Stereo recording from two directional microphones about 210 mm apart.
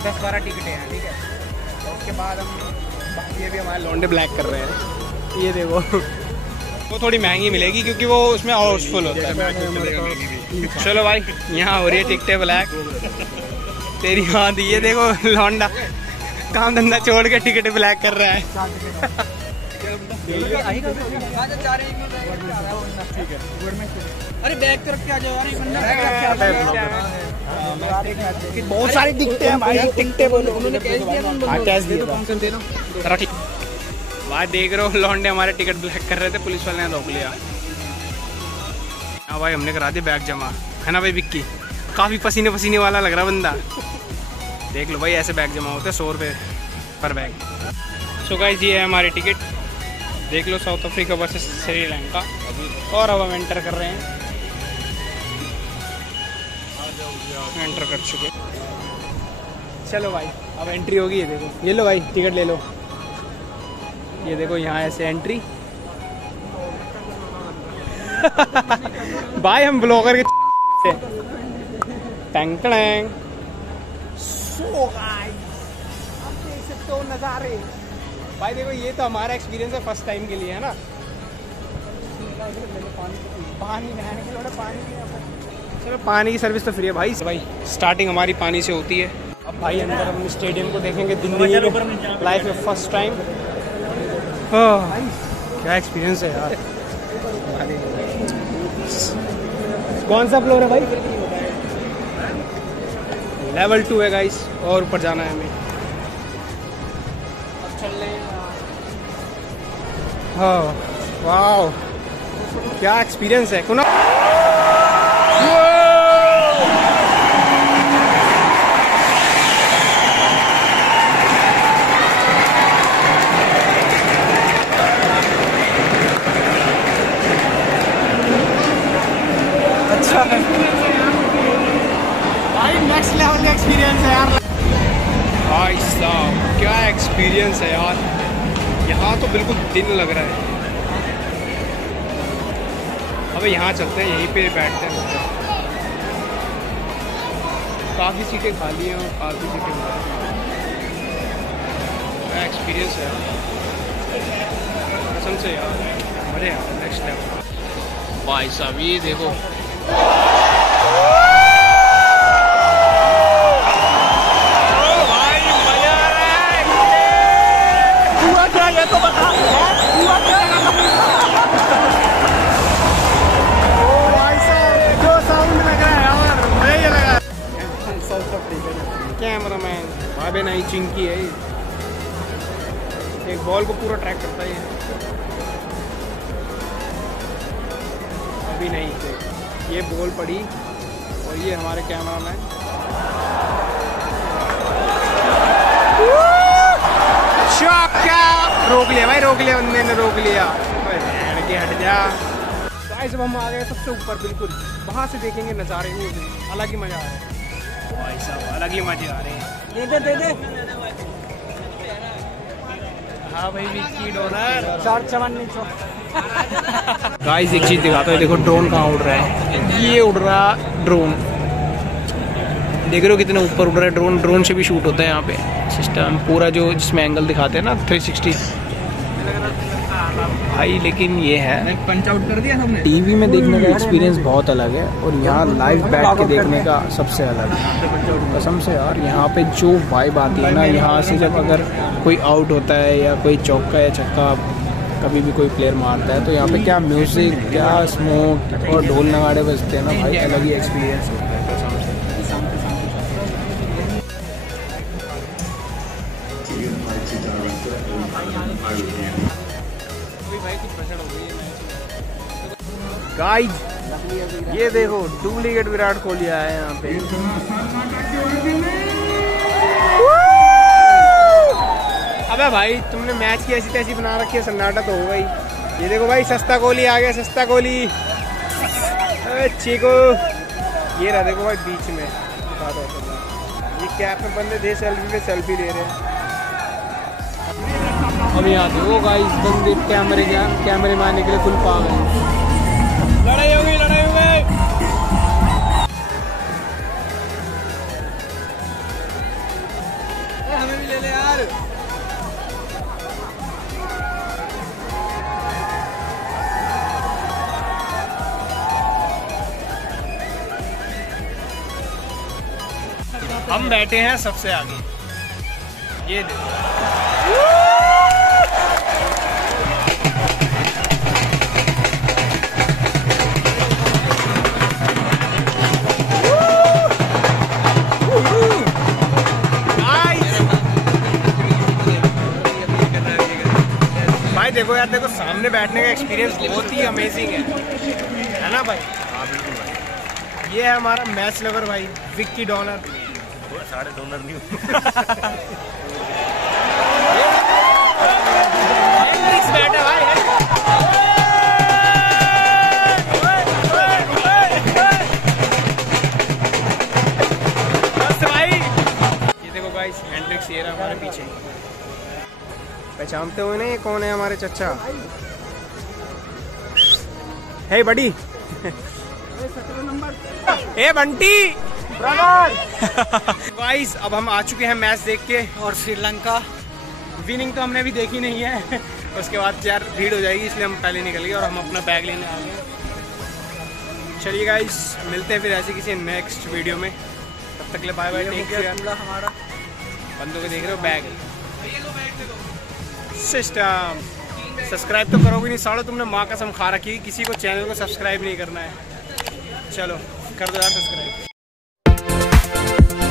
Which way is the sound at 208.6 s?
Centre (ahead or behind).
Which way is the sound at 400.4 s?
Centre (ahead or behind).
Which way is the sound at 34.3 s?
5° right (ahead or behind).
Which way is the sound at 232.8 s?
20° left (ahead or behind).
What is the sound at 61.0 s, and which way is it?
Speech, centre (ahead or behind).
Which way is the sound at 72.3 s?
5° right (ahead or behind).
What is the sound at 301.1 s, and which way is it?
Music, 55° left (ahead or behind).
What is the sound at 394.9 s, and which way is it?
Speech, 5° left (ahead or behind).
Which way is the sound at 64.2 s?
Centre (ahead or behind).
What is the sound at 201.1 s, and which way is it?
Speech, centre (ahead or behind).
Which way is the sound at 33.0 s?
Centre (ahead or behind).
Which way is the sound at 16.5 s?
15° right (ahead or behind).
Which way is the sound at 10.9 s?
5° right (ahead or behind).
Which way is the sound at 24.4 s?
40° left (ahead or behind).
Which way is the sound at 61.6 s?
20° left (ahead or behind).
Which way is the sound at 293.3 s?
35° left (ahead or behind).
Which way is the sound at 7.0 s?
5° right (ahead or behind).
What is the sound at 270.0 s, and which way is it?
Cat, 5° right (ahead or behind).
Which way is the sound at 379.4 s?
5° left (ahead or behind).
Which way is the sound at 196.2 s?
5° left (ahead or behind).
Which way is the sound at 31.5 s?
10° right (ahead or behind).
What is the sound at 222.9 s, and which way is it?
Speech, centre (ahead or behind).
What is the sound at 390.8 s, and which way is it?
Speech, 5° left (ahead or behind).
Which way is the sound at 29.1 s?
20° right (ahead or behind).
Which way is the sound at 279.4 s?
Centre (ahead or behind).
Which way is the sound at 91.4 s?
45° right (ahead or behind).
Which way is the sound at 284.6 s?
Centre (ahead or behind).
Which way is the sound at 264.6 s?
5° right (ahead or behind).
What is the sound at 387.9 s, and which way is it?
Speech, 5° left (ahead or behind).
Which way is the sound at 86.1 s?
Centre (ahead or behind).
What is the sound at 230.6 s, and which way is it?
Speech, 5° left (ahead or behind).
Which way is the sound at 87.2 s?
10° right (ahead or behind).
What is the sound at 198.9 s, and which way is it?
Speech, 5° right (ahead or behind).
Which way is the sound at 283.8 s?
5° left (ahead or behind).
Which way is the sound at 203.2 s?
Centre (ahead or behind).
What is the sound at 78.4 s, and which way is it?
Speech, centre (ahead or behind).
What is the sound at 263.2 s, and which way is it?
Speech, 10° right (ahead or behind).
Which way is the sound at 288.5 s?
25° left (ahead or behind).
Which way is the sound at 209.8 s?
35° left (ahead or behind).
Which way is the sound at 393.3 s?
5° left (ahead or behind).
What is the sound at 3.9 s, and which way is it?
Speech, 45° right (ahead or behind).